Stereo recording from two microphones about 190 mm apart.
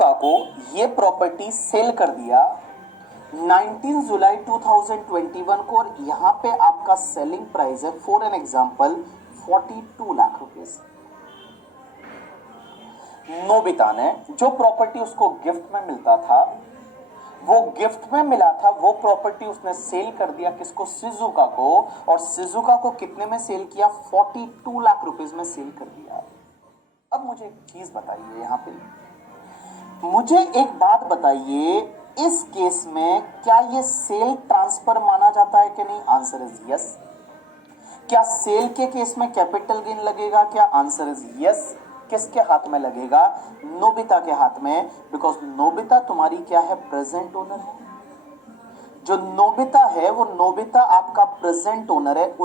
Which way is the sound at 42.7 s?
25° left (ahead or behind).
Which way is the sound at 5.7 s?
25° left (ahead or behind).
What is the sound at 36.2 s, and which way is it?
Speech, 25° left (ahead or behind).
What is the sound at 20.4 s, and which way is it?
A woman's voice, 25° left (ahead or behind).